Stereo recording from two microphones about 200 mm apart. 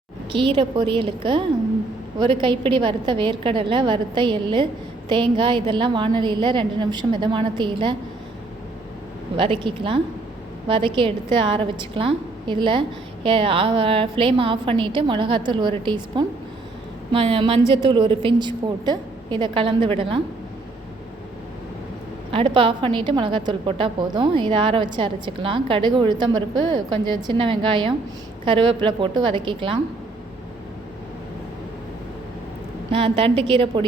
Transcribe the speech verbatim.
கீரை பொரியலுக்கு ஒரு கைப்பிடி வறுத்த வேர்க்கடலை, வறுத்த எள், தேங்காய் இதெல்லாம் வானலியில் ரெண்டு நிமிஷம் மிதமான தீயில் வதக்கிக்கலாம். வதக்கி எடுத்து ஆற வச்சுக்கலாம். இதில் ஃப்ளேம் ஆஃப் பண்ணிவிட்டு மிளகாத்தூள் ஒரு டீஸ்பூன், ம மஞ்சத்தூள் ஒரு பிஞ்ச் போட்டு இதை கலந்து விடலாம். அடுப்பு ஆஃப் பண்ணிவிட்டு மிளகாத்தூள் போட்டால் போதும். இதை ஆற வச்சு அரைச்சிக்கலாம். கடுகு, உளுத்தம்பருப்பு, கொஞ்சம் சின்ன வெங்காயம், கருவேப்பிலை போட்டு வதக்கிக்கலாம். நான் தண்டு கீரை பொடி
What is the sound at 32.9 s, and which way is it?
A woman's voice, 25° right (ahead or behind).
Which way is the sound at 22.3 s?
25° right (ahead or behind).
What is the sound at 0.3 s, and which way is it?
A woman's voice, 25° right (ahead or behind).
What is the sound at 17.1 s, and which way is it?
A woman's voice, 25° right (ahead or behind).